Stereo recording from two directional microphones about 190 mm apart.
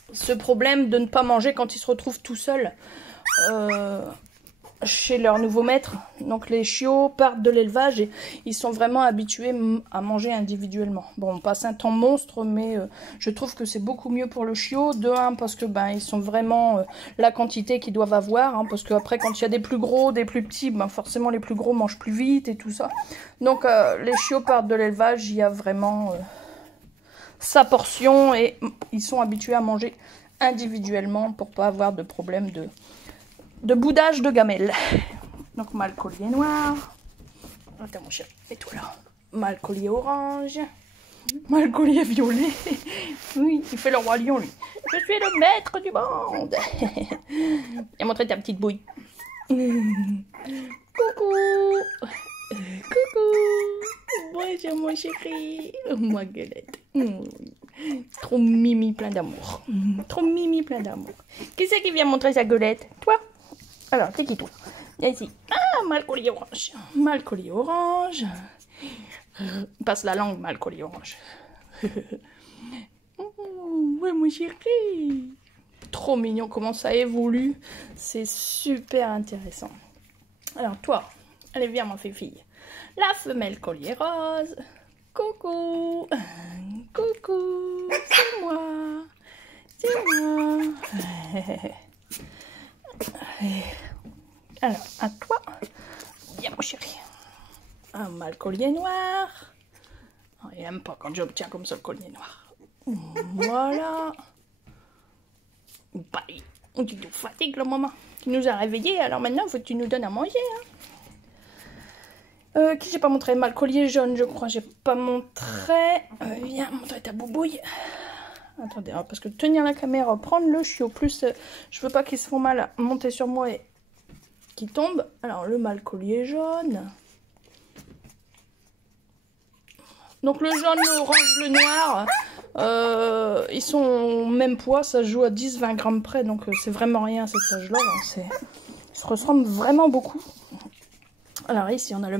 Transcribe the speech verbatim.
ce problème de ne pas manger quand ils se retrouvent tout seuls euh, chez leur nouveau maître. Donc les chiots partent de l'élevage et ils sont vraiment habitués à manger individuellement. Bon, on passe un temps monstre, mais euh, je trouve que c'est beaucoup mieux pour le chiot. De un, parce que ben ils sont vraiment euh, la quantité qu'ils doivent avoir, hein, parce qu'après quand il y a des plus gros, des plus petits, ben forcément les plus gros mangent plus vite et tout ça. Donc euh, les chiots partent de l'élevage, il y a vraiment euh, sa portion et ils sont habitués à manger individuellement pour pas avoir de problème de de boudage de gamelle. Donc mâle collier noir. Attends mon chéri, et toi là. Mâle collier orange. Mâle collier violet. Oui, il fait le roi lion lui. Je suis le maître du monde. Viens montrer ta petite bouille. Coucou. Coucou. Bonjour mon chéri. Ma galette. Trop mimi, plein d'amour. Trop mimi, plein d'amour. Qui c'est qui vient montrer sa gueulette? Toi? Alors, c'est qui toi? Viens ici. Ah, mâle collier orange. Mâle collier orange. Passe la langue, mâle collier orange. Oh, ouais, mon chéri. Trop mignon, comment ça évolue. C'est super intéressant. Alors, toi, allez, viens, ma fille. La femelle collier rose. Coucou. Coucou. C'est moi. C'est moi. Alors, à toi. Viens, mon chéri. Un mâle collier noir. Oh, il n'aime pas quand j'obtiens comme ça le collier noir. Voilà. Bye. Tu nous fatigues, le maman. Tu nous as réveillés, alors maintenant, il faut que tu nous donnes à manger. Hein. Euh, qui j'ai pas montré? Mâle collier jaune, je crois. J'ai pas montré. Euh, viens, montrer ta boubouille. Attendez, hein, parce que tenir la caméra, prendre le chiot, plus euh, je veux pas qu'ils se font mal à monter sur moi et qu'ils tombent. Alors, le mâle collier jaune. Donc, le jaune, le orange, le noir, euh, ils sont au même poids, ça se joue à dix à vingt grammes près, donc euh, c'est vraiment rien à cet âge-là. Hein, ils se ressemblent vraiment beaucoup. Alors, ici, on a le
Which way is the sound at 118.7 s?
5° right (ahead or behind).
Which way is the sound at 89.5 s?
10° right (ahead or behind).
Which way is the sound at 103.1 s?
25° right (ahead or behind).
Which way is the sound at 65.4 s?
5° right (ahead or behind).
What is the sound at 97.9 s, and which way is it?
Speech, 10° right (ahead or behind).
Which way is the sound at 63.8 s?
15° left (ahead or behind).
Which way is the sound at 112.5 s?
10° right (ahead or behind).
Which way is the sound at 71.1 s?
Centre (ahead or behind).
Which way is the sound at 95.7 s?
10° left (ahead or behind).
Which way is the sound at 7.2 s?
20° right (ahead or behind).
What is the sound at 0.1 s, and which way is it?
Speech, 10° right (ahead or behind).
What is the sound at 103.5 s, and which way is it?
Speech, 5° right (ahead or behind).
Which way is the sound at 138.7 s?
20° left (ahead or behind).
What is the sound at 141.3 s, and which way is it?
Speech, 5° right (ahead or behind).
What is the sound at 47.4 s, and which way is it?
A woman's voice, 5° right (ahead or behind).